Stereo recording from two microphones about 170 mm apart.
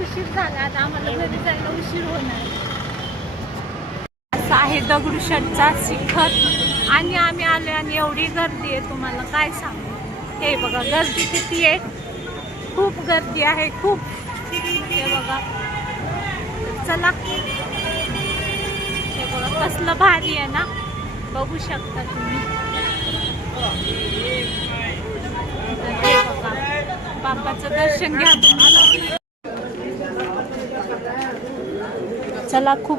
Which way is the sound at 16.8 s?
15° left (ahead or behind).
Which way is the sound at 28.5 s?
25° right (ahead or behind).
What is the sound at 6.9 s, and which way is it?
Speech, centre (ahead or behind).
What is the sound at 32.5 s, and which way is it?
A woman's voice, centre (ahead or behind).